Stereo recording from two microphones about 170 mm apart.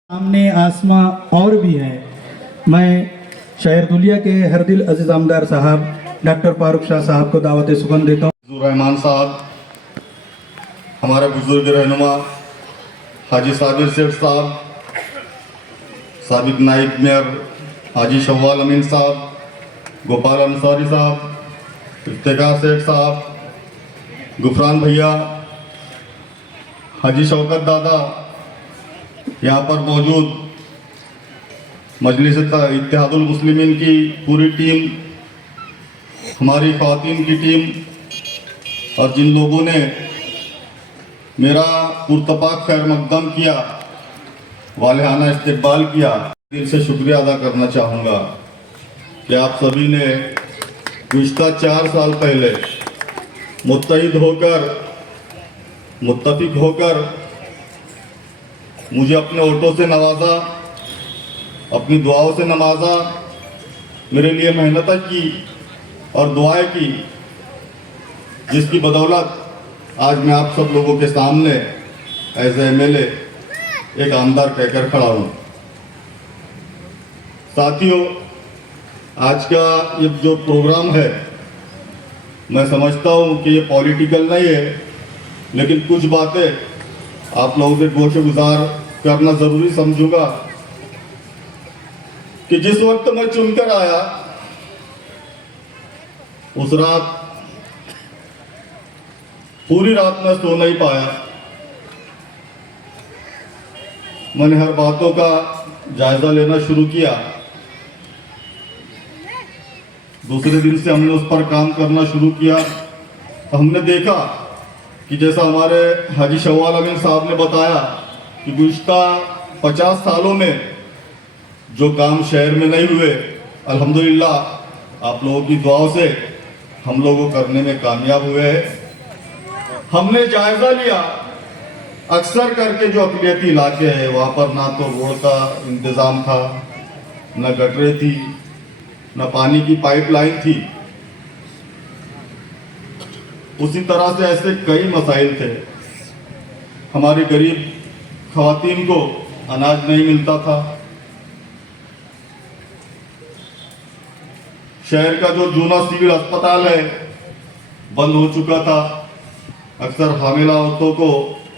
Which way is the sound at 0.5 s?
50° right (ahead or behind).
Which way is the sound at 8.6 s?
70° left (ahead or behind).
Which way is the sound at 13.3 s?
75° left (ahead or behind).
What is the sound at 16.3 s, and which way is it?
A man's voice, 85° left.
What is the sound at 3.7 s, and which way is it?
Speech, 25° right (ahead or behind).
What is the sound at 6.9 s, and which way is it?
A man's voice, 10° right (ahead or behind).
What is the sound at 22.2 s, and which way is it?
A man's voice, 90° left.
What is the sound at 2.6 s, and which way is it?
A man's voice, 55° right (ahead or behind).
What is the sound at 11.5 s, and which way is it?
A man's voice, 75° left (ahead or behind).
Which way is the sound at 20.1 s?
90° left.